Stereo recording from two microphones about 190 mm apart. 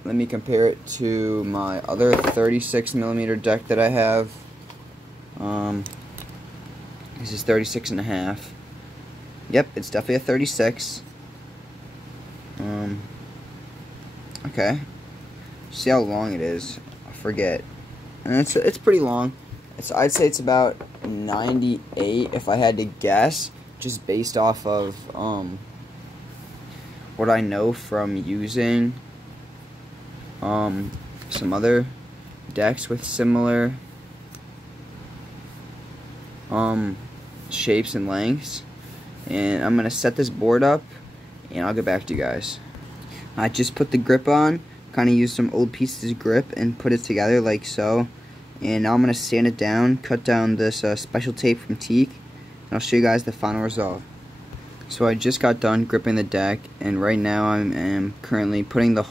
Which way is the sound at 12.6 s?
Centre (ahead or behind).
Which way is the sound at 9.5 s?
Centre (ahead or behind).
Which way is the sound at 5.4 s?
5° right (ahead or behind).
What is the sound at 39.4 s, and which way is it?
Speech, 5° right (ahead or behind).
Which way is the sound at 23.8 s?
15° right (ahead or behind).